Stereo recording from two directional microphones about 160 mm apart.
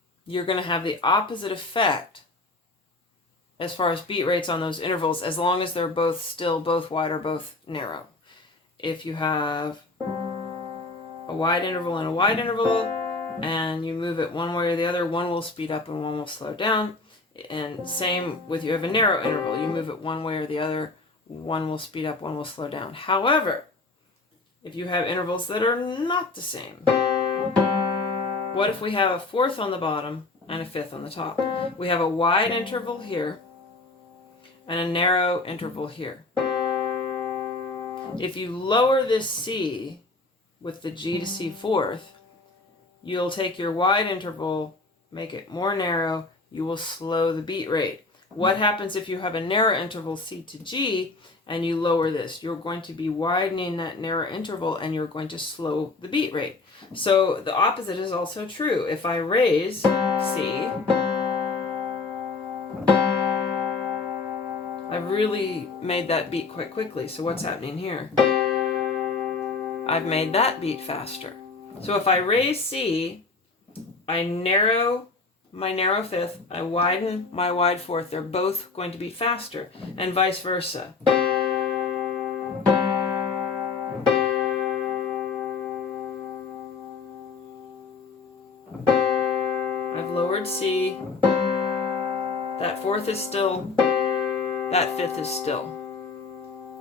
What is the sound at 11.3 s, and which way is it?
Speech, 30° left (ahead or behind).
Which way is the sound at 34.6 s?
30° left (ahead or behind).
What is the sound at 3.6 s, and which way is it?
Speech, 35° left (ahead or behind).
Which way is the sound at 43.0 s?
30° left (ahead or behind).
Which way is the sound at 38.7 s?
30° left (ahead or behind).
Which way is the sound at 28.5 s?
35° left (ahead or behind).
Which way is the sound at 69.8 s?
40° left (ahead or behind).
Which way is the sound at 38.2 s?
30° left (ahead or behind).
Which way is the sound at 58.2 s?
30° left (ahead or behind).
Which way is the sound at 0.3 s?
35° left (ahead or behind).